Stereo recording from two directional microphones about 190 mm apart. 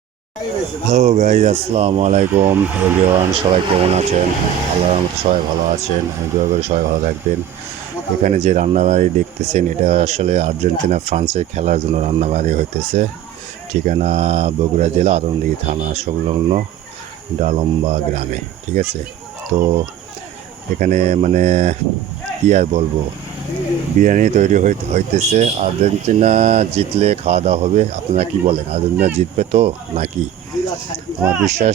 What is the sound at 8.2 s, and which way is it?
Speech, 40° right (ahead or behind).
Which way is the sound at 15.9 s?
35° right (ahead or behind).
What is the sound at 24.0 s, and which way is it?
Speech, 45° right (ahead or behind).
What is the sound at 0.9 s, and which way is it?
Speech, 35° right (ahead or behind).